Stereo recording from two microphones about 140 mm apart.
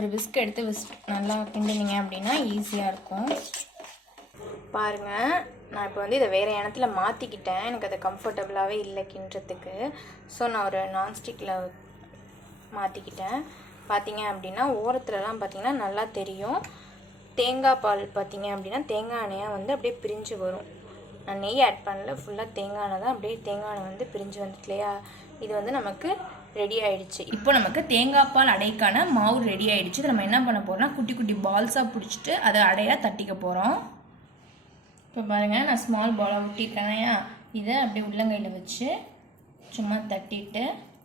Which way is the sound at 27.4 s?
55° right (ahead or behind).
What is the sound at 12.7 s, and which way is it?
A woman's voice, 5° left (ahead or behind).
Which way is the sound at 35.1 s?
55° right (ahead or behind).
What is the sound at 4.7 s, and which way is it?
A woman's voice, 5° left (ahead or behind).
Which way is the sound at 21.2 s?
5° right (ahead or behind).